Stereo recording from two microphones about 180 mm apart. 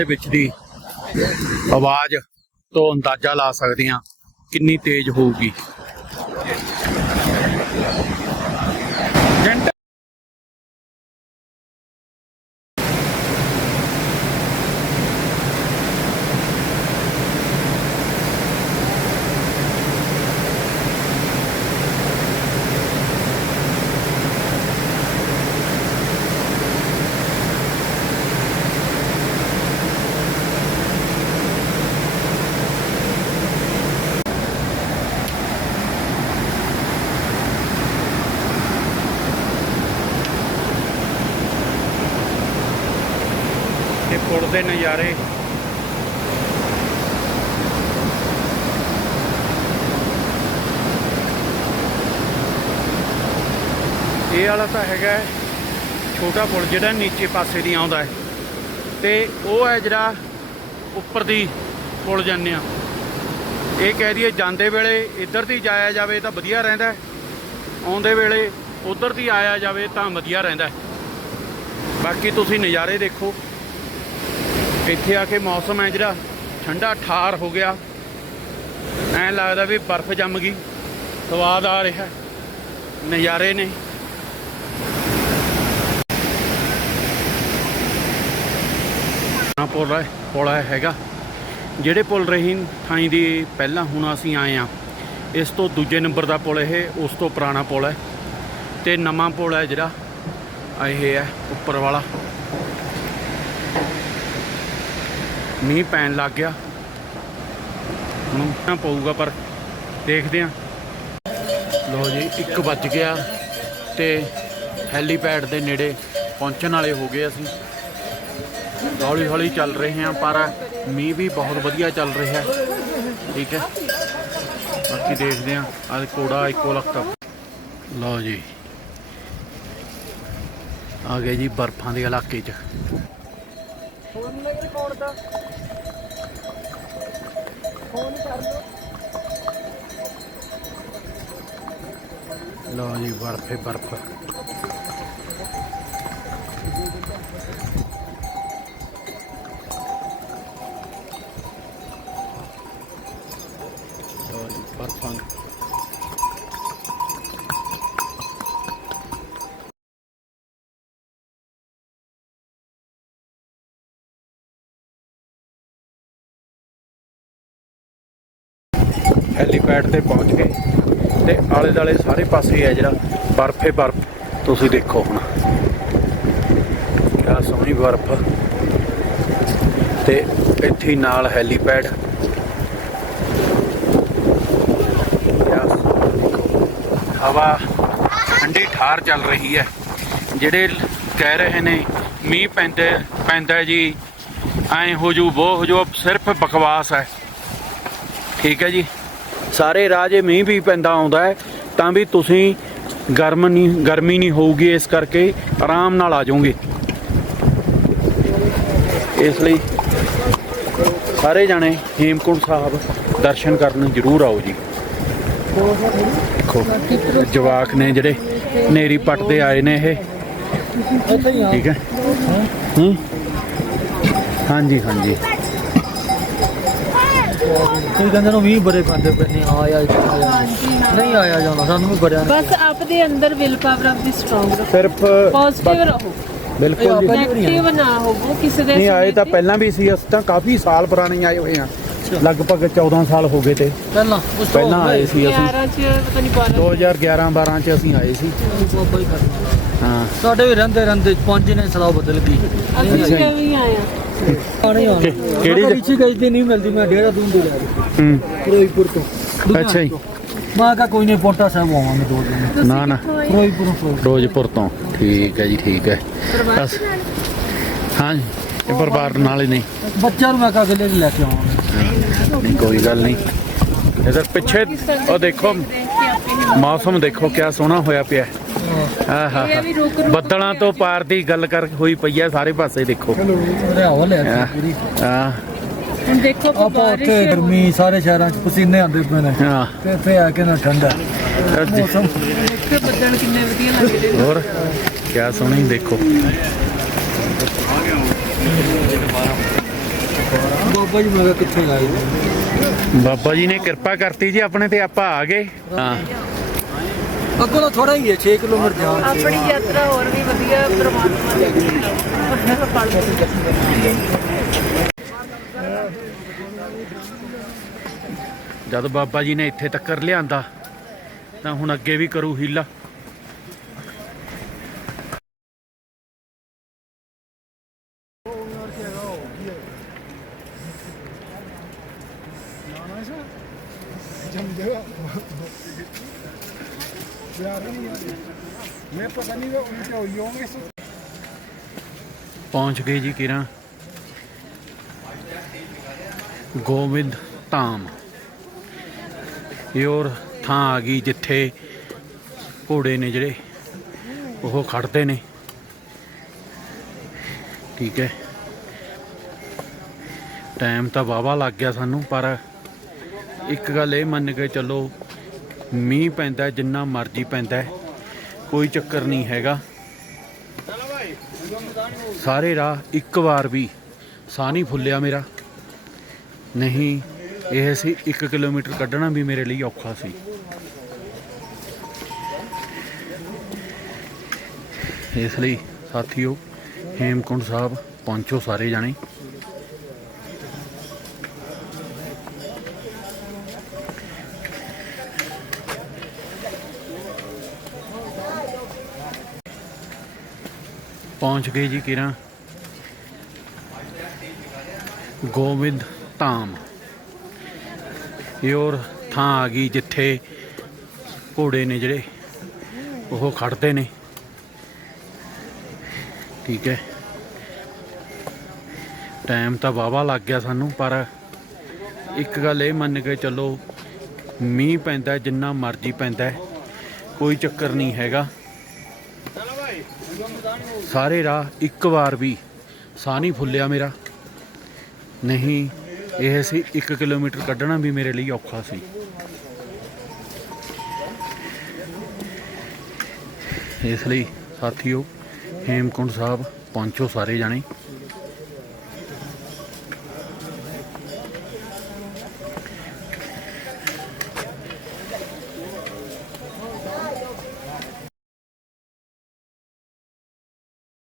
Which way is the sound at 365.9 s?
10° left (ahead or behind).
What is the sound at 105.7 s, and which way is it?
Speech, 10° left (ahead or behind).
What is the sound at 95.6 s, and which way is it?
Speech, 10° left (ahead or behind).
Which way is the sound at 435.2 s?
20° left (ahead or behind).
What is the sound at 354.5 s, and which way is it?
Speech, 10° left (ahead or behind).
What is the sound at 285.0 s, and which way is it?
Speech, 10° left (ahead or behind).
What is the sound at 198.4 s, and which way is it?
Speech, 5° left (ahead or behind).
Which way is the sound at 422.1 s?
10° left (ahead or behind).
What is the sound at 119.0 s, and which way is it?
Speech, centre (ahead or behind).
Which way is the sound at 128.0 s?
5° left (ahead or behind).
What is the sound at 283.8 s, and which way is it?
Speech, 80° left.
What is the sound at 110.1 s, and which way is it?
Speech, 10° left (ahead or behind).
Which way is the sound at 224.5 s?
20° left (ahead or behind).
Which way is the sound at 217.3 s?
5° left (ahead or behind).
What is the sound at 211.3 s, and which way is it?
Speech, 5° left (ahead or behind).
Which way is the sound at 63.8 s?
10° left (ahead or behind).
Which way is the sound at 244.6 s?
20° left (ahead or behind).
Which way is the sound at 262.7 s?
15° left (ahead or behind).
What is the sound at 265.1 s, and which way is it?
Speech, 20° left (ahead or behind).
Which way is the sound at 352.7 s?
5° left (ahead or behind).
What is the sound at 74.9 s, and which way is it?
Speech, 20° left (ahead or behind).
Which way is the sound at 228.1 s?
5° right (ahead or behind).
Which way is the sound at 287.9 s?
55° left (ahead or behind).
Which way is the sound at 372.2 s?
20° left (ahead or behind).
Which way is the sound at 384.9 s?
20° left (ahead or behind).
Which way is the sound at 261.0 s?
40° left (ahead or behind).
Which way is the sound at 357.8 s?
15° left (ahead or behind).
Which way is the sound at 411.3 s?
5° left (ahead or behind).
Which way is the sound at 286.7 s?
70° left (ahead or behind).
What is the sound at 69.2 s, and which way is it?
Speech, 5° left (ahead or behind).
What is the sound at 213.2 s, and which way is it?
Speech, centre (ahead or behind).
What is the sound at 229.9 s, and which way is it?
Speech, 30° right (ahead or behind).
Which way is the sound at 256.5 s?
40° right (ahead or behind).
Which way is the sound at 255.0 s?
5° left (ahead or behind).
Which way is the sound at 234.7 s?
15° left (ahead or behind).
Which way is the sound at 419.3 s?
5° left (ahead or behind).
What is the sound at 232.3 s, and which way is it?
Speech, 40° right (ahead or behind).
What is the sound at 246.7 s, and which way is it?
Speech, 15° left (ahead or behind).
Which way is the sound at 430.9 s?
20° left (ahead or behind).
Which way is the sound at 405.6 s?
15° left (ahead or behind).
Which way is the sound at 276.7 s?
5° left (ahead or behind).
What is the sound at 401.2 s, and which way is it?
Speech, 10° left (ahead or behind).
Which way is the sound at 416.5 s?
15° left (ahead or behind).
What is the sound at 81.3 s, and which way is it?
Speech, 30° left (ahead or behind).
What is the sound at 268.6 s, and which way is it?
Speech, 20° left (ahead or behind).